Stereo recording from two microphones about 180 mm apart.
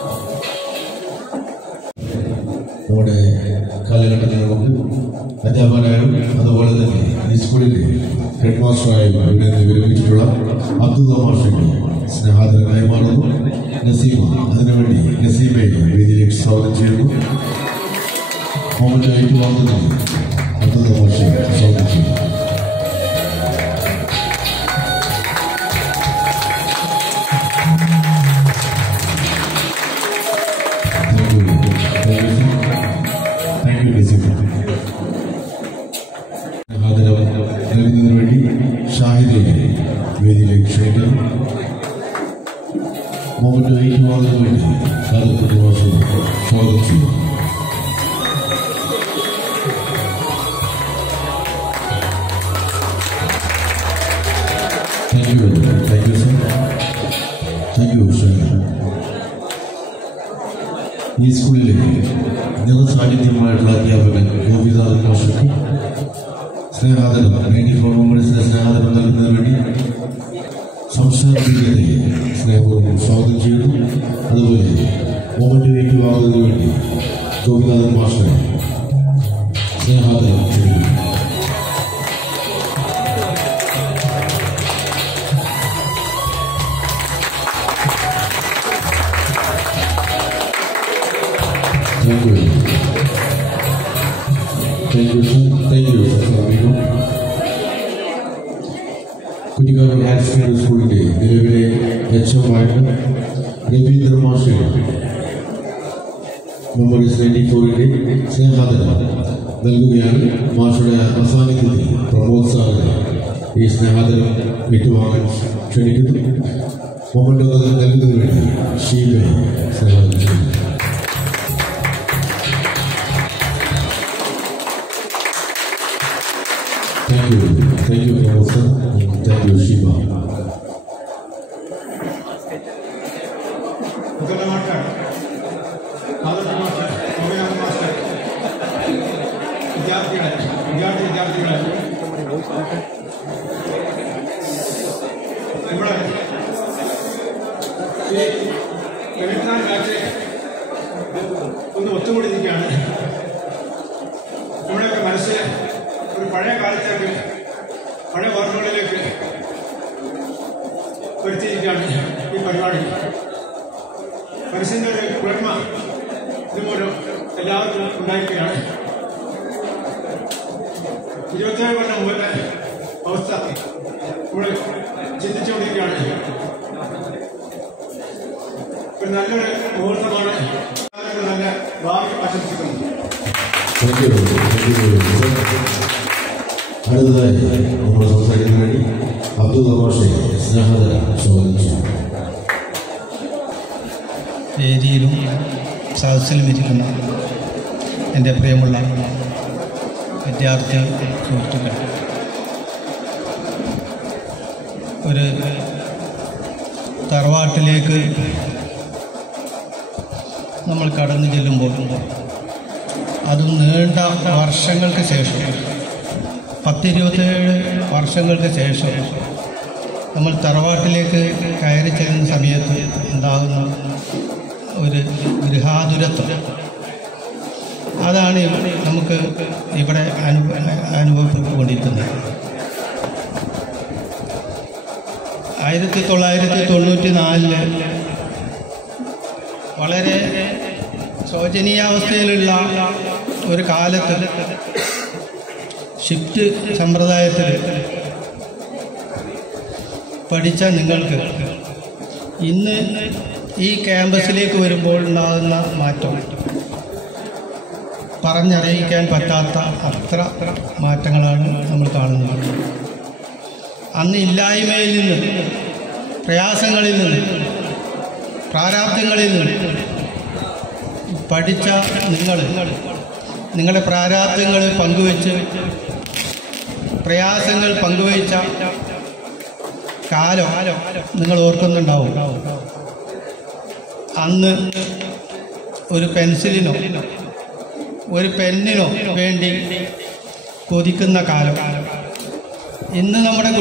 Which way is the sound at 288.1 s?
45° right (ahead or behind).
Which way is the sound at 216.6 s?
45° right (ahead or behind).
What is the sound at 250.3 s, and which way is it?
A man's voice, 45° right (ahead or behind).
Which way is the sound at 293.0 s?
45° right (ahead or behind).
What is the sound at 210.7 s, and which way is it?
A man's voice, 45° right (ahead or behind).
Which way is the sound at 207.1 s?
45° right (ahead or behind).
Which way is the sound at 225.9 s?
45° right (ahead or behind).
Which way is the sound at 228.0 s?
45° right (ahead or behind).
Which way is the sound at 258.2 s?
45° right (ahead or behind).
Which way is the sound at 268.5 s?
45° right (ahead or behind).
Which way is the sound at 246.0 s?
45° right (ahead or behind).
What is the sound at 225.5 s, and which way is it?
Music, 45° right (ahead or behind).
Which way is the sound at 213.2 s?
60° right (ahead or behind).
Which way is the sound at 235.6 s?
45° right (ahead or behind).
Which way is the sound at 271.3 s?
45° right (ahead or behind).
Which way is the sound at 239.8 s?
45° right (ahead or behind).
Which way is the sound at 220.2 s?
45° right (ahead or behind).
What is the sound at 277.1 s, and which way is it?
A man's voice, 45° right (ahead or behind).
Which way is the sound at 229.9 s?
45° right (ahead or behind).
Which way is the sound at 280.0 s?
45° right (ahead or behind).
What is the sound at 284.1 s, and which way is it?
A man's voice, 45° right (ahead or behind).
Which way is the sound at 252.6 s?
45° right (ahead or behind).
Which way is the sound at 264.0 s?
45° right (ahead or behind).